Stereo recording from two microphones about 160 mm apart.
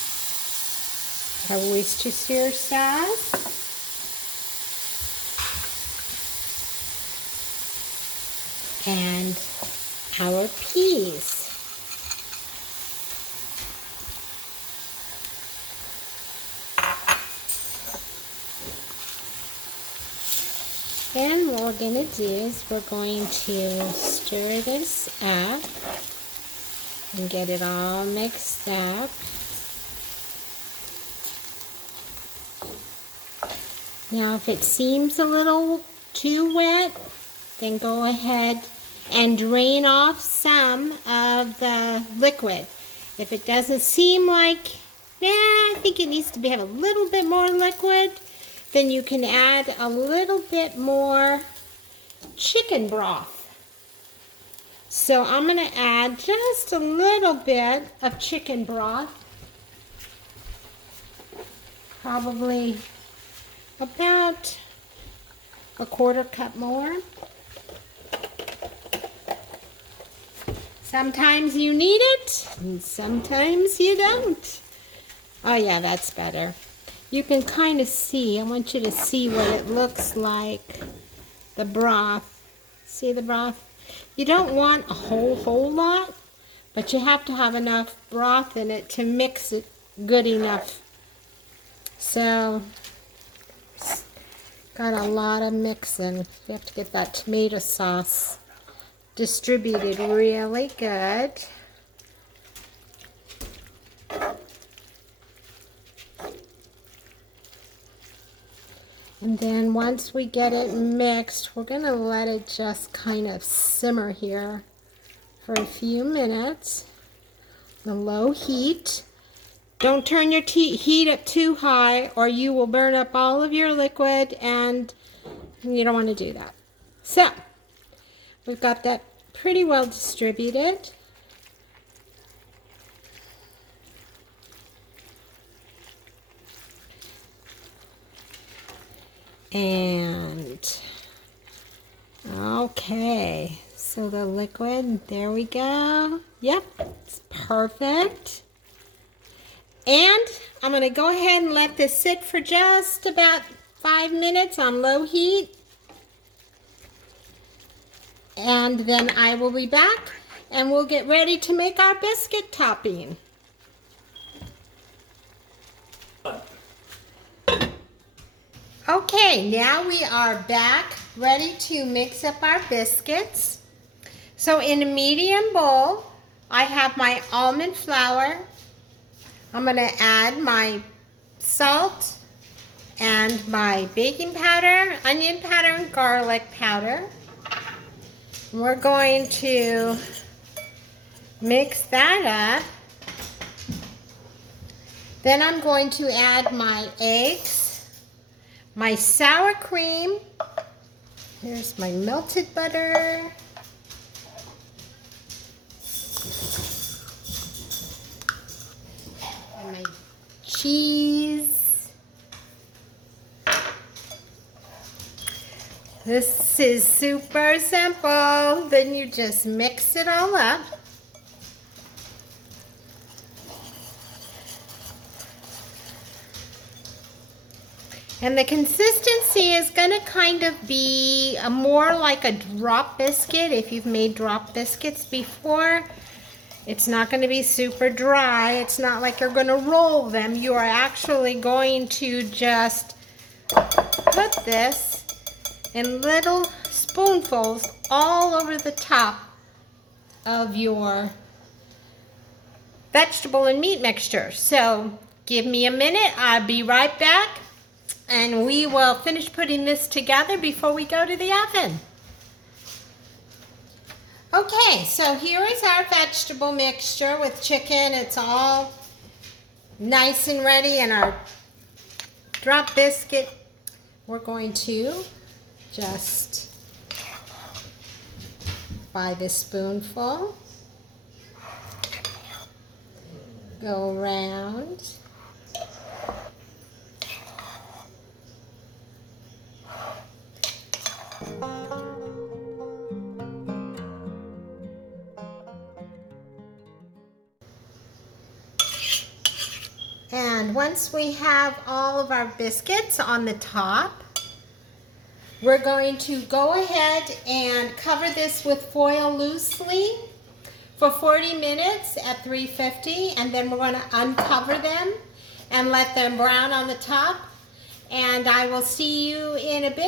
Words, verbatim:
a Worcestershire sauce, and our peas. And what we're going to do is we're going to stir this up and get it all mixed up. Now if it seems a little too wet, then go ahead and drain off some of the liquid. If it doesn't seem like, nah, I think it needs to be, have a little bit more liquid, then you can add a little bit more chicken broth. So I'm going to add just a little bit of chicken broth, probably about a quarter cup more. Sometimes you need it, and sometimes you don't. Oh yeah, that's better. You can kind of see, I want you to see what it looks like, the broth. See the broth? You don't want a whole, whole lot, but you have to have enough broth in it to mix it good enough. So, got a lot of mixing. You have to get that tomato sauce distributed really good. And then once we get it mixed, we're going to let it just kind of simmer here for a few minutes on a low heat. Don't turn your heat up too high or you will burn up all of your liquid, and you don't want to do that. So, we've got that pretty well distributed. And okay, so the liquid, there we go. Yep, it's perfect. And I'm going to go ahead and let this sit for just about five minutes on low heat. And then I will be back and we'll get ready to make our biscuit topping. Okay, now we are back ready to mix up our biscuits. So in a medium bowl, I have my almond flour. I'm going to add my salt and my baking powder, onion powder, and garlic powder. We're going to mix that up. Then I'm going to add my eggs, my sour cream. Here's my melted butter. And my cheese. This is super simple. Then you just mix it all up. And the consistency is going to kind of be a more like a drop biscuit. If you've made drop biscuits before, it's not going to be super dry. It's not like you're going to roll them. You are actually going to just put this in little spoonfuls all over the top of your vegetable and meat mixture. So give me a minute. I'll be right back. And we will finish putting this together before we go to the oven. Okay, so here is our vegetable mixture with chicken. It's all nice and ready. And our drop biscuit, we're going to just by the spoonful go around. And once we have all of our biscuits on the top, we're going to go ahead and cover this with foil loosely for forty minutes at three fifty, and then we're going to uncover them and let them brown on the top. And I will see you in a bit.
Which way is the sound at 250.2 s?
40° left (ahead or behind).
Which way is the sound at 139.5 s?
35° left (ahead or behind).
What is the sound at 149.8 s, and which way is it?
Speech, 35° left (ahead or behind).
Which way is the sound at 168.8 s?
5° left (ahead or behind).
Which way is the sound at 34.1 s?
35° left (ahead or behind).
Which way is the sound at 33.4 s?
15° right (ahead or behind).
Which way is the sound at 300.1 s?
20° left (ahead or behind).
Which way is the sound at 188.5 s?
20° left (ahead or behind).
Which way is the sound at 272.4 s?
15° left (ahead or behind).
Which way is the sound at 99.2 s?
25° left (ahead or behind).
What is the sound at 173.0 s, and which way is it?
A woman's voice, 10° left (ahead or behind).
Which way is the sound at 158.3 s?
30° left (ahead or behind).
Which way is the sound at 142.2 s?
40° left (ahead or behind).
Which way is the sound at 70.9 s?
60° left (ahead or behind).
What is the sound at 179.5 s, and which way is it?
A woman's voice, 15° left (ahead or behind).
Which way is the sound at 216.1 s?
10° left (ahead or behind).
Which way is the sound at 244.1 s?
10° left (ahead or behind).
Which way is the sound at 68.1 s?
50° left (ahead or behind).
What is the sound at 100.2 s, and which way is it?
Speech, 15° left (ahead or behind).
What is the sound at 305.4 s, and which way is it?
A woman's voice, 25° left (ahead or behind).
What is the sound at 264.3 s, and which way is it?
A woman's voice, 25° left (ahead or behind).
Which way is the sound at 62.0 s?
25° left (ahead or behind).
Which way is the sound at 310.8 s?
35° left (ahead or behind).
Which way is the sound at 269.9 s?
30° left (ahead or behind).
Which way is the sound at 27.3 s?
35° left (ahead or behind).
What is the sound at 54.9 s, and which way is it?
A woman's voice, 40° left (ahead or behind).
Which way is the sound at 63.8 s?
45° left (ahead or behind).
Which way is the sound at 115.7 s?
25° left (ahead or behind).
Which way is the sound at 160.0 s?
30° left (ahead or behind).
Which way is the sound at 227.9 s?
5° left (ahead or behind).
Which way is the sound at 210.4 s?
30° left (ahead or behind).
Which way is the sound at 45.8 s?
45° left (ahead or behind).